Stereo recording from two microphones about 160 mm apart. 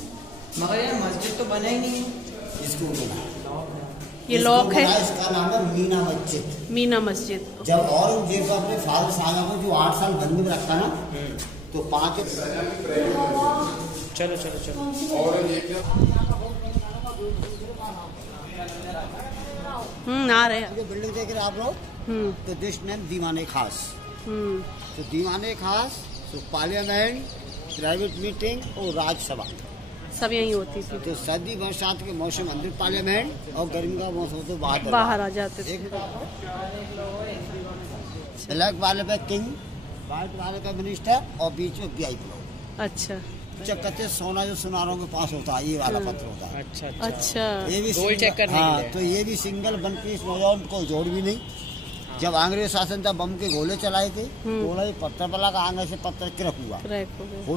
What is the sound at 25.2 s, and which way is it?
Speech, 90° right.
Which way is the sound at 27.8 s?
65° right (ahead or behind).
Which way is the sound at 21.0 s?
55° right (ahead or behind).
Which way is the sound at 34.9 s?
15° right (ahead or behind).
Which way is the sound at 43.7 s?
90° right.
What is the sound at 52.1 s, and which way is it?
A man's voice, 10° right (ahead or behind).